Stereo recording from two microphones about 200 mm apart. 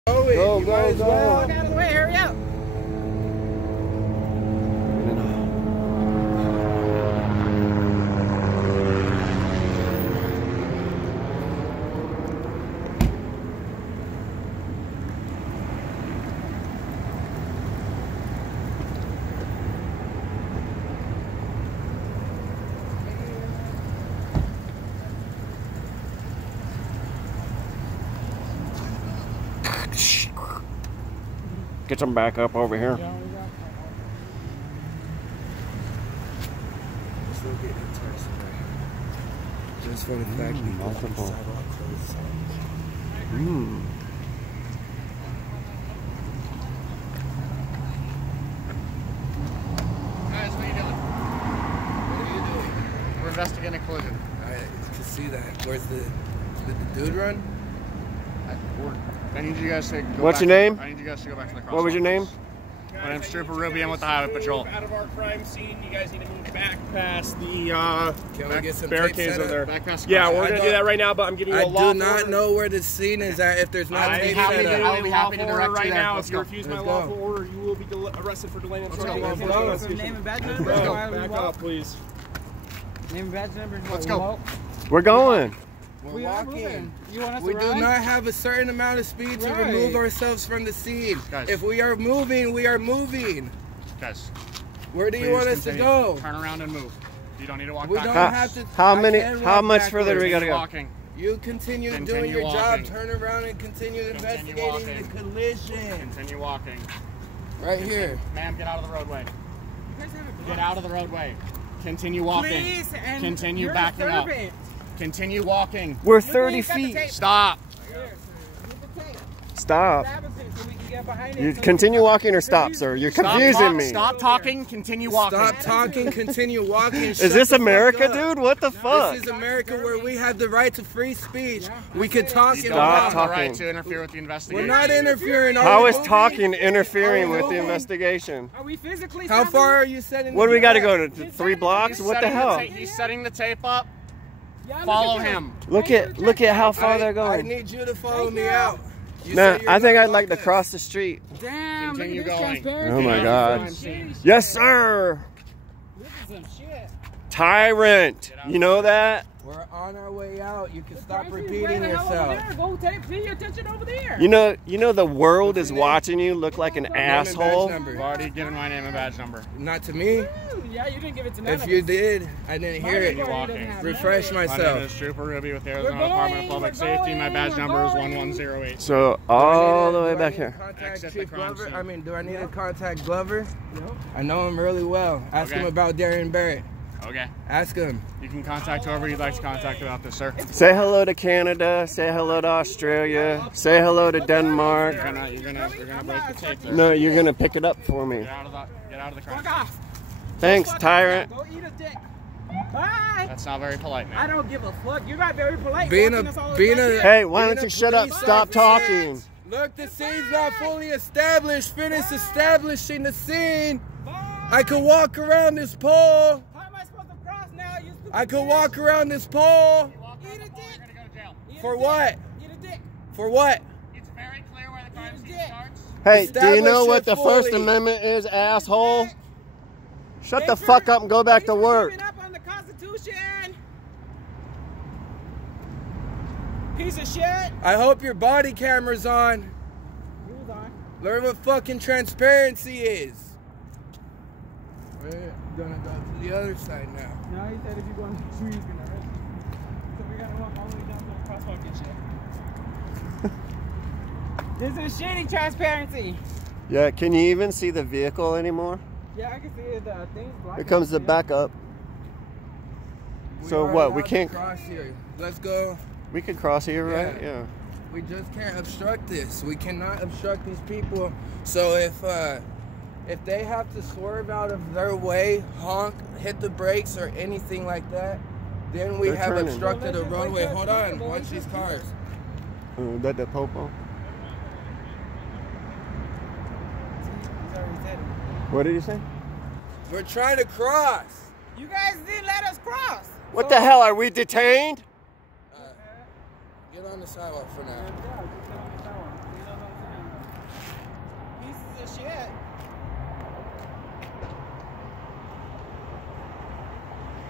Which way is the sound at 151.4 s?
10° right (ahead or behind).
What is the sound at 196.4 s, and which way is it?
Speech, 30° left (ahead or behind).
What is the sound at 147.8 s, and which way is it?
Speech, 50° right (ahead or behind).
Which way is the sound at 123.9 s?
15° right (ahead or behind).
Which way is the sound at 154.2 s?
10° left (ahead or behind).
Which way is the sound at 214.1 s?
35° right (ahead or behind).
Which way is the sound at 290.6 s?
20° right (ahead or behind).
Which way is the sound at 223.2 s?
40° right (ahead or behind).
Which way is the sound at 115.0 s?
50° right (ahead or behind).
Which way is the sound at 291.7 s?
10° right (ahead or behind).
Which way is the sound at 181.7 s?
5° right (ahead or behind).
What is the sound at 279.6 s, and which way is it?
Speech, 25° left (ahead or behind).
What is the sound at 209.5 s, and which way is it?
Speech, 50° right (ahead or behind).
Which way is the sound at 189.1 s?
5° right (ahead or behind).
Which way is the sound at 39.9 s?
50° left (ahead or behind).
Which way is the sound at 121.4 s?
10° left (ahead or behind).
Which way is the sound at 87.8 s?
60° right (ahead or behind).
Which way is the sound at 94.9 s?
50° right (ahead or behind).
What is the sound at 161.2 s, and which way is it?
Speech, 35° right (ahead or behind).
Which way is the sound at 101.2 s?
55° right (ahead or behind).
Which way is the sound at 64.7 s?
55° left (ahead or behind).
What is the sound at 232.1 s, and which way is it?
Vehicle, 45° right (ahead or behind).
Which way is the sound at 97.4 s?
10° right (ahead or behind).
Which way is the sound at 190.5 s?
15° left (ahead or behind).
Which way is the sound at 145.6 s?
5° right (ahead or behind).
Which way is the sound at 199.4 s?
55° right (ahead or behind).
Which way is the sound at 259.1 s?
40° right (ahead or behind).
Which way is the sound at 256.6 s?
10° left (ahead or behind).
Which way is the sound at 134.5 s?
60° right (ahead or behind).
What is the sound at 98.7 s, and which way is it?
Speech, 20° left (ahead or behind).